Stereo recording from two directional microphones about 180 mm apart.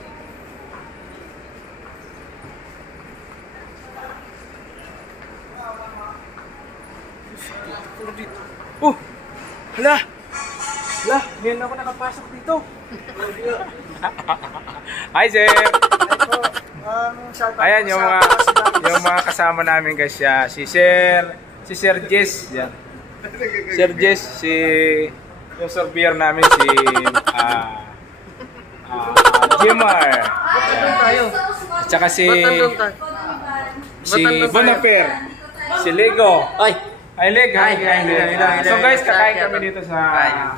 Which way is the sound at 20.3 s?
5° right (ahead or behind).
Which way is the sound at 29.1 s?
Centre (ahead or behind).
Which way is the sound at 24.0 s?
15° right (ahead or behind).